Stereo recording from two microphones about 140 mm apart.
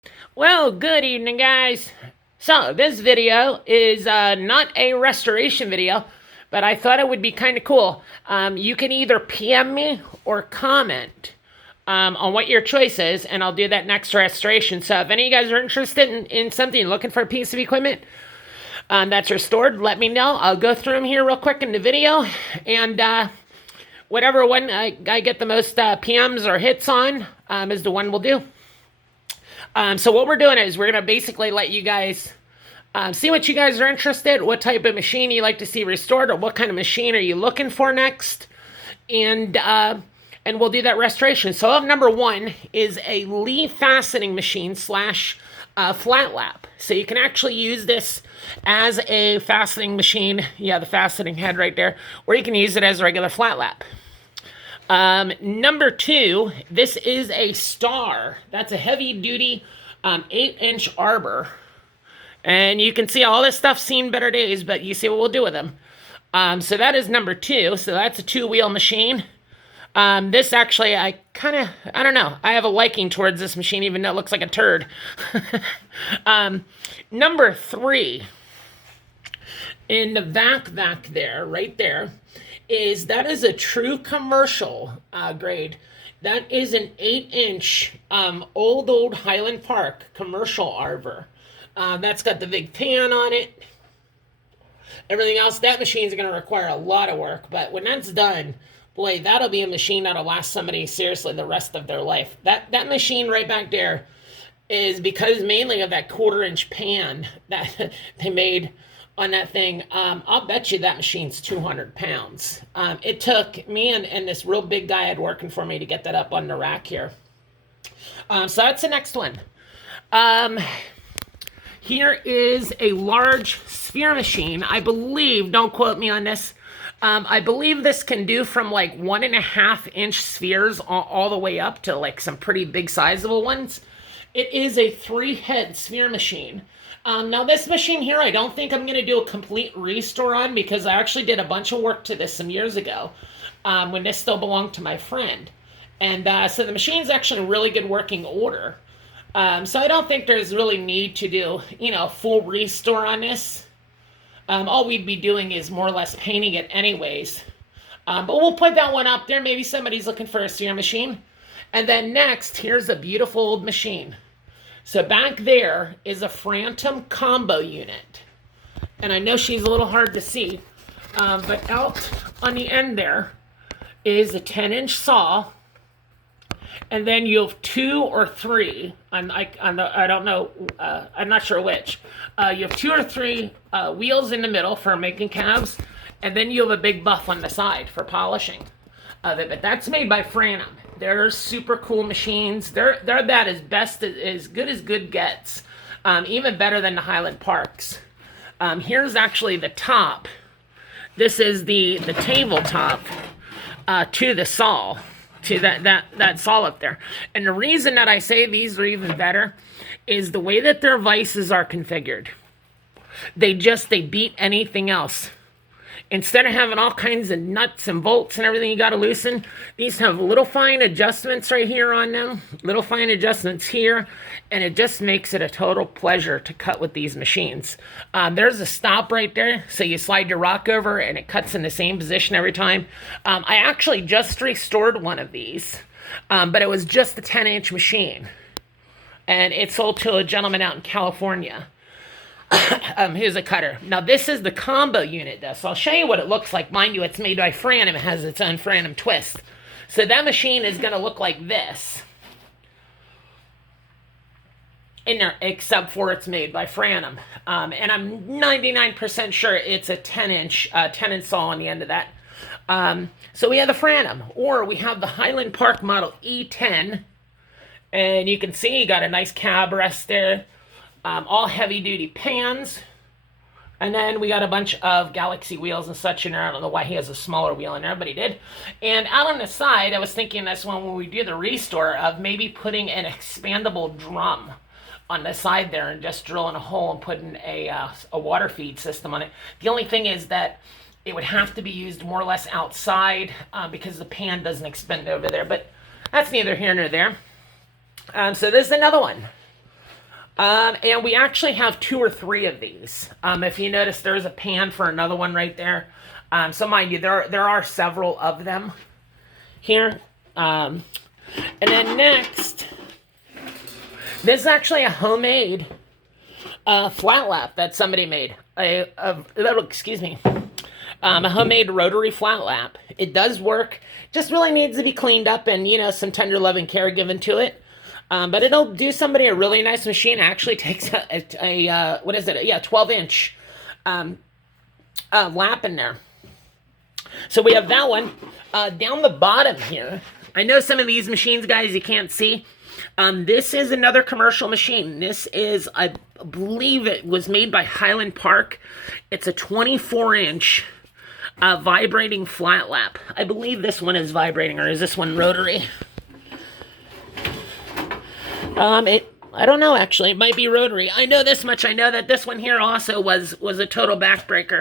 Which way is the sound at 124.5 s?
10° right (ahead or behind).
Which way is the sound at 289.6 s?
Centre (ahead or behind).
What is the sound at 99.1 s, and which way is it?
Speech, 40° right (ahead or behind).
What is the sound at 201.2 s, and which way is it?
Speech, 10° left (ahead or behind).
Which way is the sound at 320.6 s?
40° left (ahead or behind).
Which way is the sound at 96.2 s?
55° right (ahead or behind).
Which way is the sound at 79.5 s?
5° right (ahead or behind).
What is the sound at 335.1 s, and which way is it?
Speech, 15° left (ahead or behind).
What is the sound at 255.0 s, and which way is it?
Speech, 10° left (ahead or behind).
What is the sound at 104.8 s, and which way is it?
Speech, 45° right (ahead or behind).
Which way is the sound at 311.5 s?
45° left (ahead or behind).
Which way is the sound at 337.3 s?
30° left (ahead or behind).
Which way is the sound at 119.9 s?
5° left (ahead or behind).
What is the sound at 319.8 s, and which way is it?
Speech, 35° left (ahead or behind).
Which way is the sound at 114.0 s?
40° right (ahead or behind).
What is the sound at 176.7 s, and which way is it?
Speech, 50° right (ahead or behind).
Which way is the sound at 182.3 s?
50° right (ahead or behind).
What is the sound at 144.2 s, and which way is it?
A woman's voice, 50° right (ahead or behind).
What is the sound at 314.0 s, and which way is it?
Speech, 20° left (ahead or behind).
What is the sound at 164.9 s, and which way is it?
Speech, 45° right (ahead or behind).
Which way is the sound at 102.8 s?
40° right (ahead or behind).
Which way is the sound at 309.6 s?
40° left (ahead or behind).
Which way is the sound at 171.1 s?
50° right (ahead or behind).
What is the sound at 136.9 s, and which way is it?
A woman's voice, 55° right (ahead or behind).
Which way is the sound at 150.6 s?
50° left (ahead or behind).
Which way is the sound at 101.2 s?
85° right.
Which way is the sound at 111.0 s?
40° right (ahead or behind).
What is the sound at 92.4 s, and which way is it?
Speech, 65° right (ahead or behind).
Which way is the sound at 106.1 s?
60° right (ahead or behind).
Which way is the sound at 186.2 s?
40° right (ahead or behind).